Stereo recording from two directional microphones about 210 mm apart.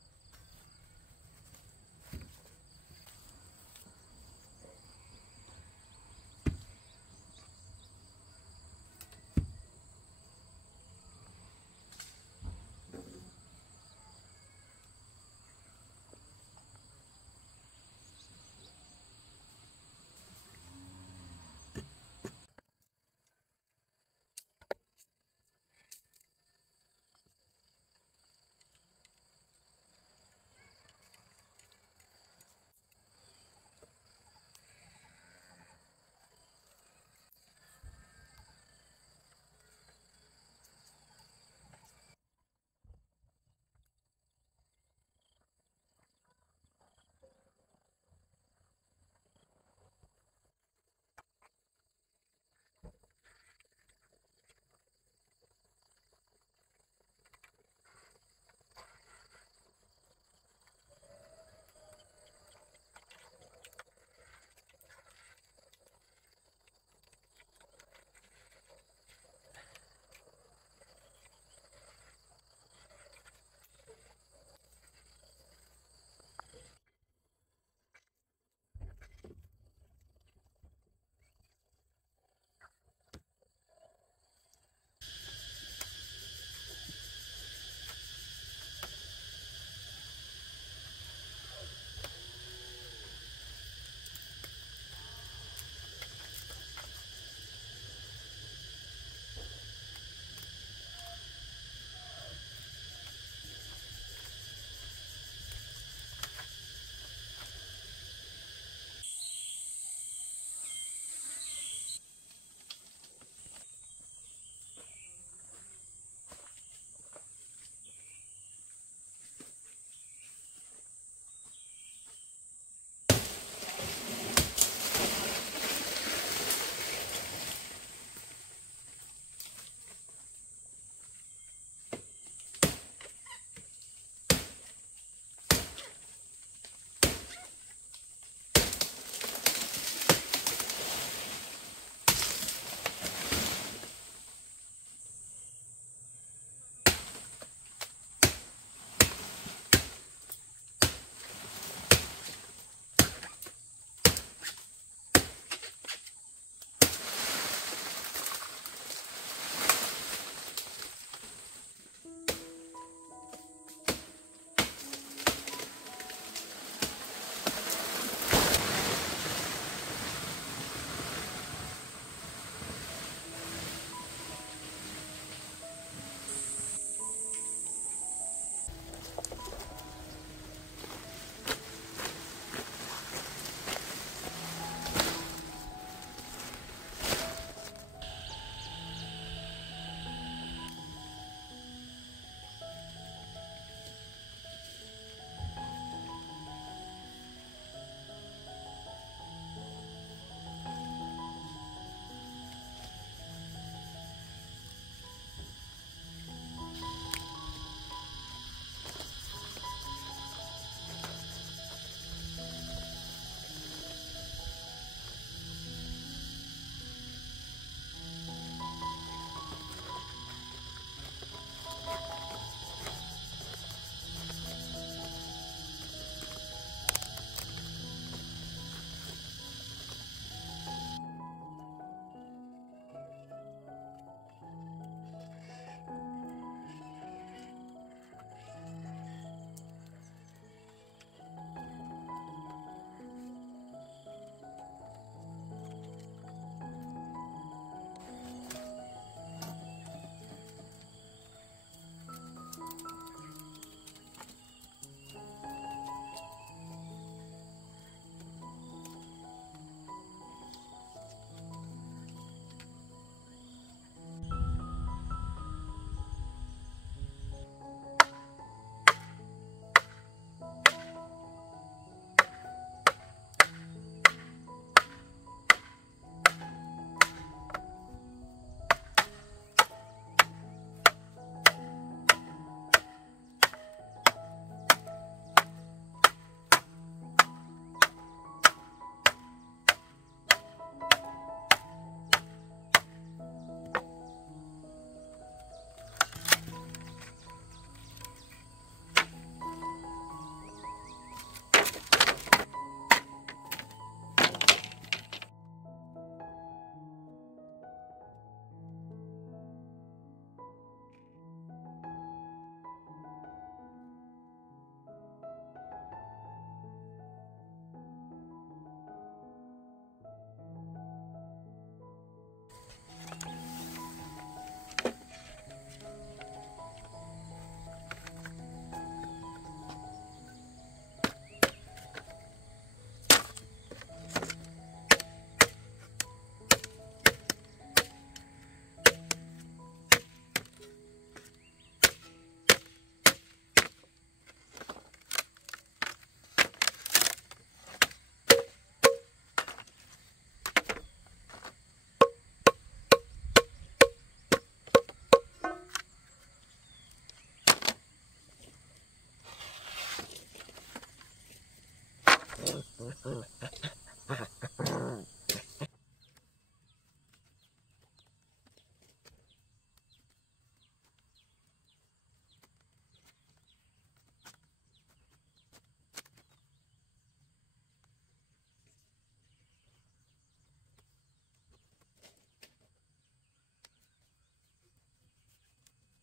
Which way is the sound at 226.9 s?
10° left (ahead or behind).